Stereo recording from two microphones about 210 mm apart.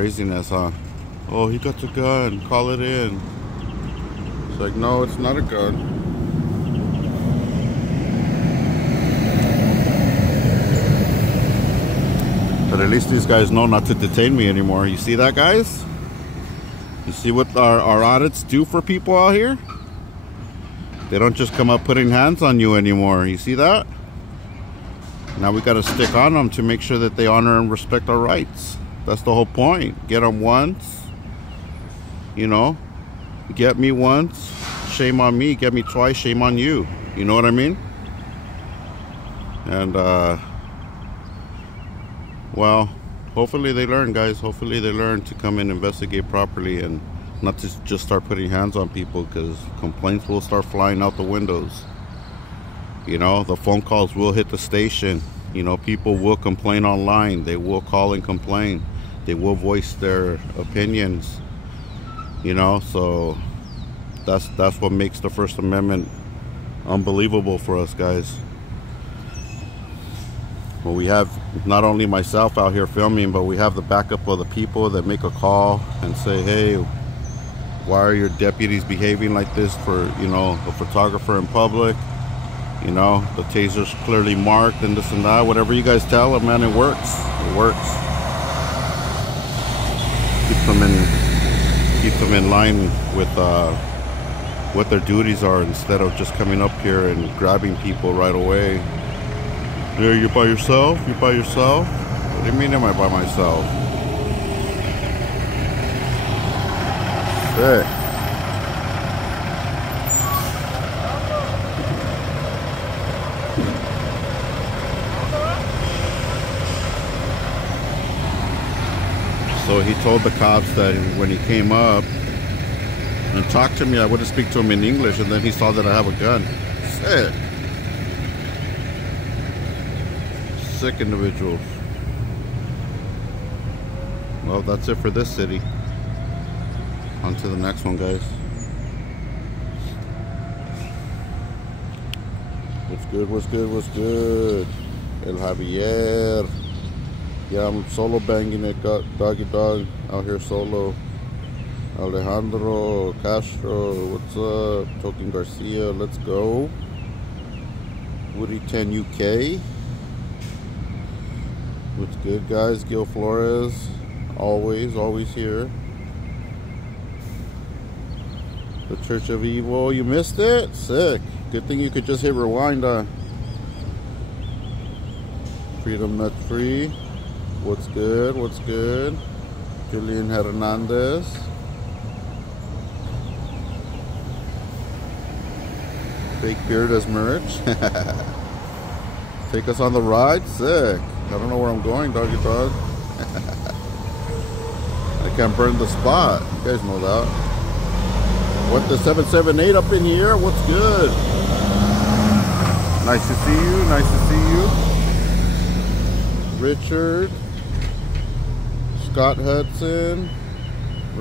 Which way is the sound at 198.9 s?
20° left (ahead or behind).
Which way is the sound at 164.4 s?
25° left (ahead or behind).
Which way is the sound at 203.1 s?
10° left (ahead or behind).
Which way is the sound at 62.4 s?
40° left (ahead or behind).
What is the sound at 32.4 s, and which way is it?
Speech, 40° left (ahead or behind).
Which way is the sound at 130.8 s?
60° left (ahead or behind).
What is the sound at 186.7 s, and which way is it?
Speech, 20° left (ahead or behind).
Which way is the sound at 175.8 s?
20° left (ahead or behind).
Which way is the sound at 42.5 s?
40° left (ahead or behind).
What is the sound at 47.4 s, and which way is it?
Speech, 40° left (ahead or behind).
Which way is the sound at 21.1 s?
40° left (ahead or behind).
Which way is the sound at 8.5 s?
50° right (ahead or behind).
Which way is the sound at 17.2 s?
30° left (ahead or behind).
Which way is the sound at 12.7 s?
15° left (ahead or behind).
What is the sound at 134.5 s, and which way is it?
Speech, 55° left (ahead or behind).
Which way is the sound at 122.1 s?
50° right (ahead or behind).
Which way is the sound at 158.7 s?
25° left (ahead or behind).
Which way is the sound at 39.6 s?
40° left (ahead or behind).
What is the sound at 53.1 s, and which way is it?
Speech, 40° left (ahead or behind).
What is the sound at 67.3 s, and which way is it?
Speech, 40° left (ahead or behind).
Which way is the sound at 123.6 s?
50° left (ahead or behind).